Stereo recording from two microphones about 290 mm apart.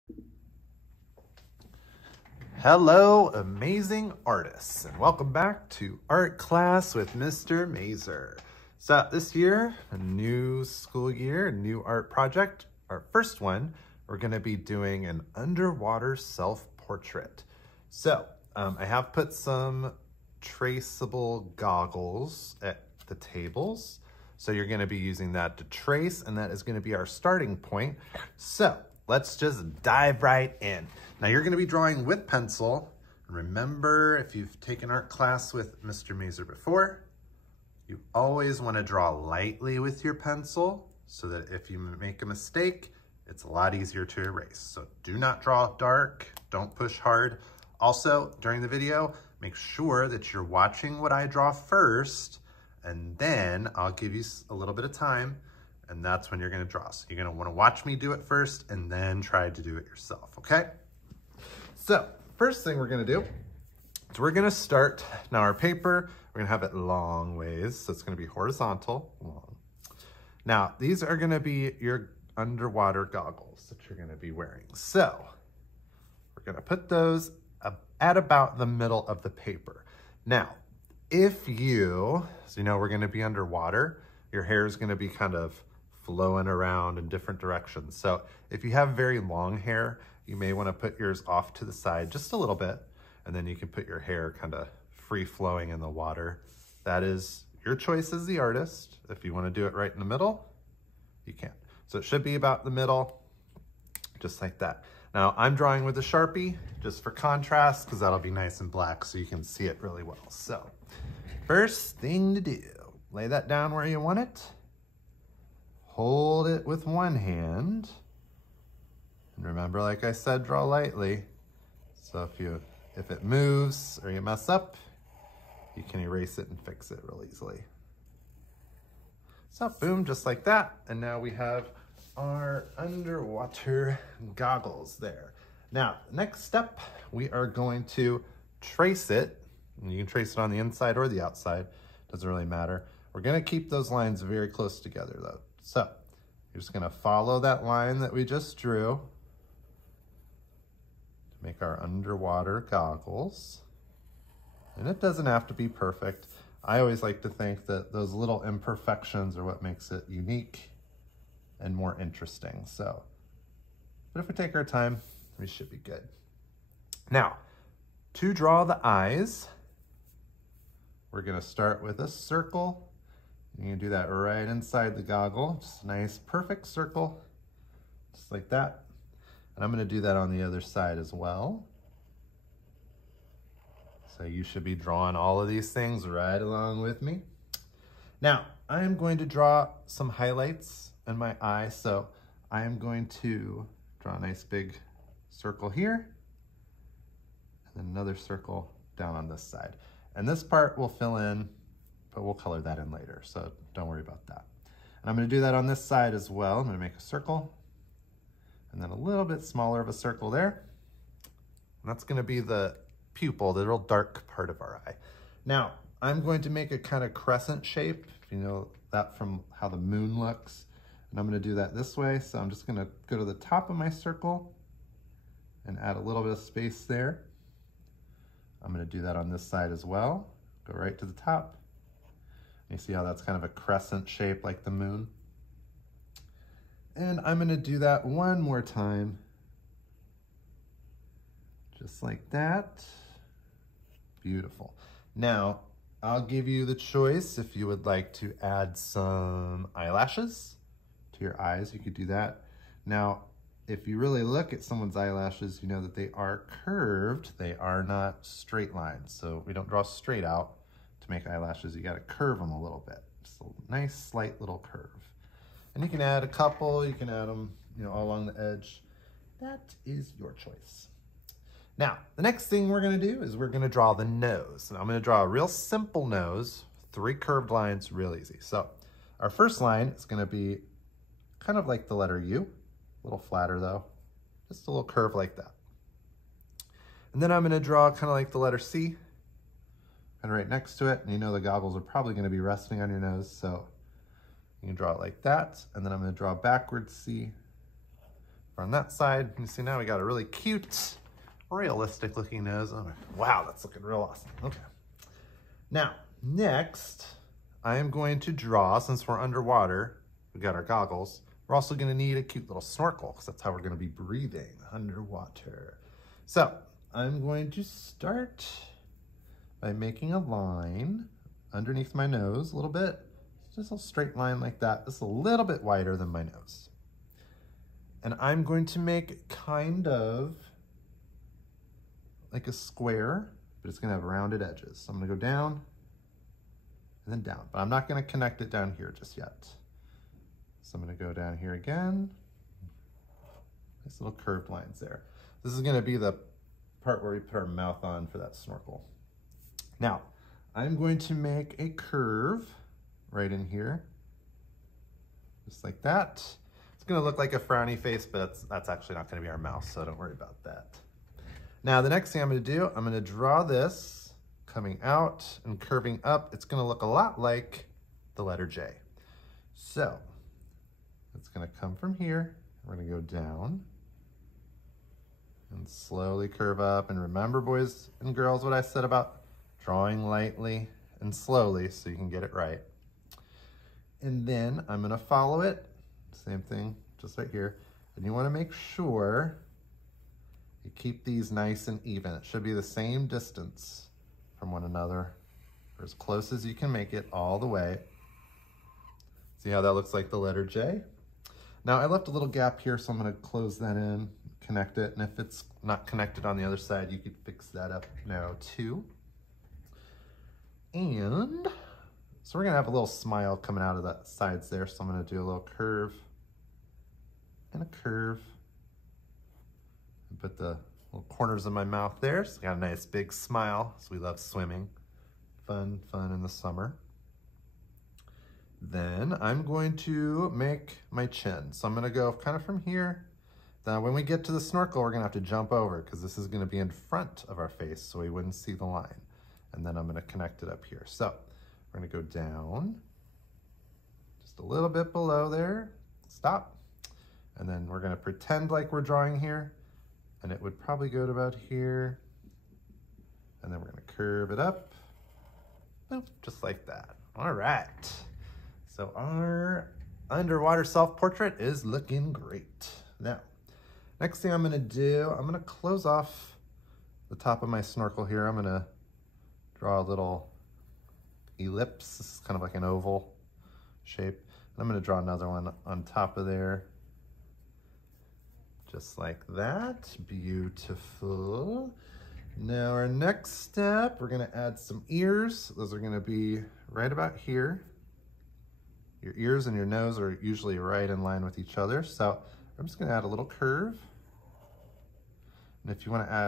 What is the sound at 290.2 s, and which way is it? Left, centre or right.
Speech, centre.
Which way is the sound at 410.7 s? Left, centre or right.
Centre.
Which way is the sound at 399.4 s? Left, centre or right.
Centre.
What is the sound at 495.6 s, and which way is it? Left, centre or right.
Speech, centre.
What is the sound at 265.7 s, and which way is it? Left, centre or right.
Speech, centre.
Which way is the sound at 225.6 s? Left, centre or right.
Centre.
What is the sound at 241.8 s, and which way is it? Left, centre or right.
Speech, centre.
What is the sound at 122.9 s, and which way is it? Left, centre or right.
Speech, centre.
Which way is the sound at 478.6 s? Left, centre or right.
Centre.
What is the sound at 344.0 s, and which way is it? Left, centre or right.
Speech, centre.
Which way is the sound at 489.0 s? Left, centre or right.
Centre.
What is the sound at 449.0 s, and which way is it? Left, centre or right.
Speech, centre.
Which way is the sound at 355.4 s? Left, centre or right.
Centre.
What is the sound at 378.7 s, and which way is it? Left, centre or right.
Speech, centre.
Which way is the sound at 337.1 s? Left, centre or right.
Centre.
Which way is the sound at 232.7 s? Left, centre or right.
Centre.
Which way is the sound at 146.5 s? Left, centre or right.
Centre.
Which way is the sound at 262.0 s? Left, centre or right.
Centre.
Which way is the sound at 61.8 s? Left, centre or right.
Centre.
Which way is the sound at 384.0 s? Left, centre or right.
Centre.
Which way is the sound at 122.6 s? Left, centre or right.
Centre.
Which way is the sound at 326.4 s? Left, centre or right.
Centre.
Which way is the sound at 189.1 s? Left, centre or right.
Centre.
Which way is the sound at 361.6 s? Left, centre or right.
Centre.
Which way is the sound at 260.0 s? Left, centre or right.
Centre.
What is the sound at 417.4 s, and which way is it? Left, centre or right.
Speech, centre.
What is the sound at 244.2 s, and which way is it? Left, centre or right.
Speech, centre.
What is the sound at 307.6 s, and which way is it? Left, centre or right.
Speech, centre.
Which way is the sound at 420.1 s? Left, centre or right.
Centre.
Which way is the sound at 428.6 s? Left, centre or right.
Centre.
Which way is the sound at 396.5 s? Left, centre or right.
Centre.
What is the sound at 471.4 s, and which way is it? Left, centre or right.
Speech, centre.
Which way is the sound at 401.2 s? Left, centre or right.
Centre.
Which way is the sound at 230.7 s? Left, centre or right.
Centre.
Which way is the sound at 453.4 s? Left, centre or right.
Centre.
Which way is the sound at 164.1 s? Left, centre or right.
Centre.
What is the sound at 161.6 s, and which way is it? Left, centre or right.
Speech, centre.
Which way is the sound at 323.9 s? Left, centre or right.
Centre.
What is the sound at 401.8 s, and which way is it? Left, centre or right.
Speech, centre.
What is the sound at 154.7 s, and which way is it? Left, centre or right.
Speech, centre.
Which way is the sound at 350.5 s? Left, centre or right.
Centre.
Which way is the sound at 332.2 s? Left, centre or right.
Centre.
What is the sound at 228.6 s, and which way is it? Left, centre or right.
Speech, centre.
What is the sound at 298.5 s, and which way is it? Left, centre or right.
Speech, centre.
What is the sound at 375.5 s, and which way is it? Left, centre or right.
Speech, centre.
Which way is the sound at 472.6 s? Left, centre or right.
Centre.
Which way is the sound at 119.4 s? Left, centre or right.
Centre.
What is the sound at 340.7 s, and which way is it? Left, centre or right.
Speech, centre.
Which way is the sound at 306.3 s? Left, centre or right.
Centre.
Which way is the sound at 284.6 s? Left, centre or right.
Centre.